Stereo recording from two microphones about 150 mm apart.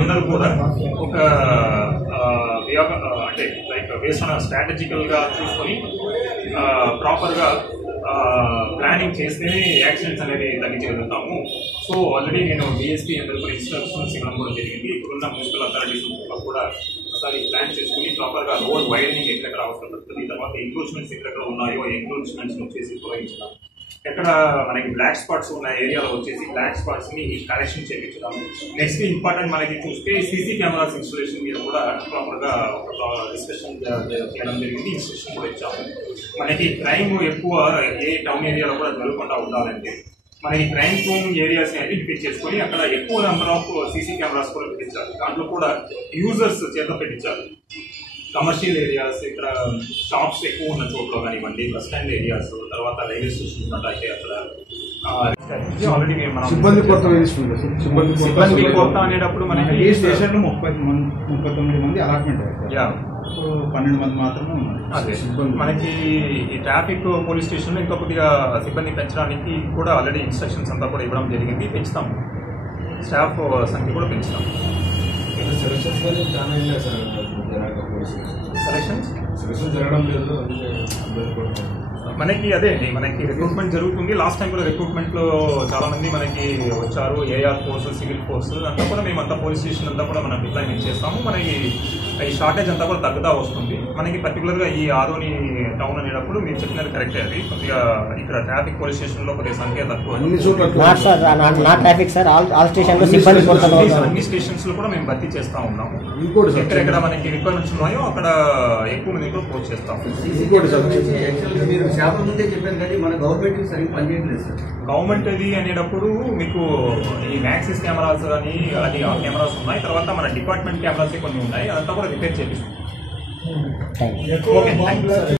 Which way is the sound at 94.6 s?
Centre (ahead or behind).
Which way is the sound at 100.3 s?
55° left (ahead or behind).